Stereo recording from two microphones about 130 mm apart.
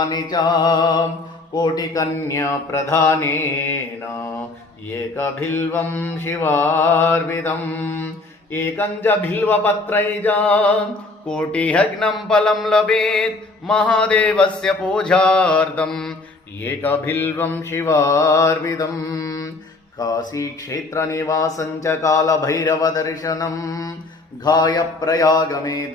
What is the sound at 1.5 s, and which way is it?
Mantra, 30° left (ahead or behind).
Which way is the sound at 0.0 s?
35° left (ahead or behind).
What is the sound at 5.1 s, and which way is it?
Mantra, 15° left (ahead or behind).